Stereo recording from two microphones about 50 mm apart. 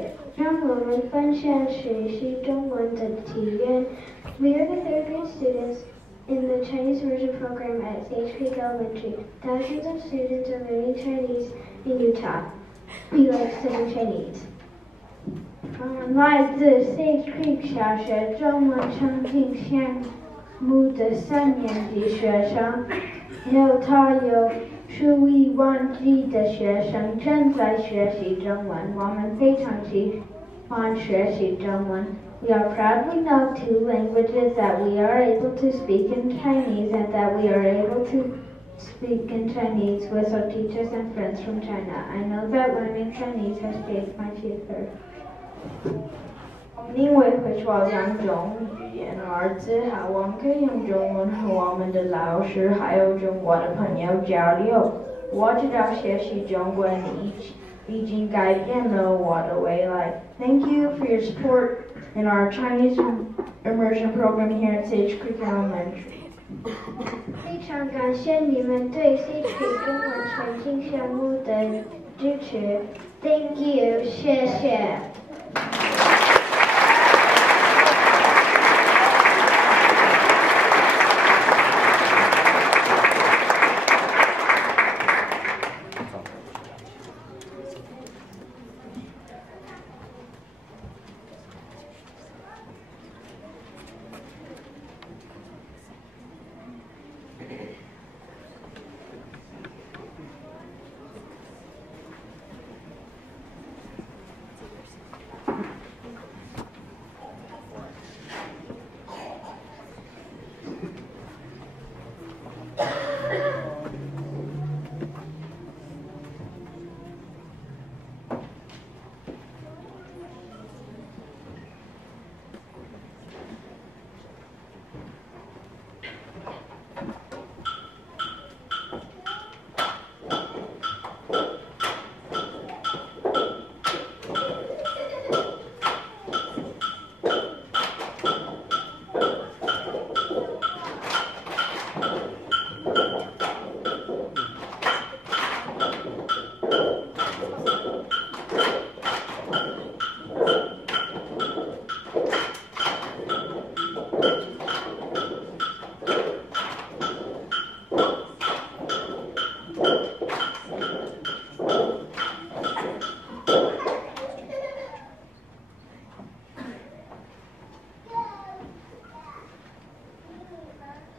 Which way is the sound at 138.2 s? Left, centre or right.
Centre.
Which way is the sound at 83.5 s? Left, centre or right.
Centre.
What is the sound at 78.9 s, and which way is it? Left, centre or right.
Applause, centre.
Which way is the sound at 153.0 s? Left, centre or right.
Centre.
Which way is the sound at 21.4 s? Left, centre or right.
Centre.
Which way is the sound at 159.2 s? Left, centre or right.
Centre.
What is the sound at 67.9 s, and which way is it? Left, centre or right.
A woman's voice, centre.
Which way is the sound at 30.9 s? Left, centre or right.
Centre.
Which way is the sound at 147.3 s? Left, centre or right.
Centre.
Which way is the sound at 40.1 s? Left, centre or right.
Centre.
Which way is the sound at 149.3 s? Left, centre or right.
Centre.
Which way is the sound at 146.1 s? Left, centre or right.
Centre.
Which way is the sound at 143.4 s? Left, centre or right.
Centre.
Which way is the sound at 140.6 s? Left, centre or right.
Centre.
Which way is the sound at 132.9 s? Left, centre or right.
Centre.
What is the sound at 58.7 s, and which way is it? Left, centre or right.
A man's voice, centre.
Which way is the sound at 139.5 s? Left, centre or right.
Left.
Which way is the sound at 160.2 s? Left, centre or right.
Left.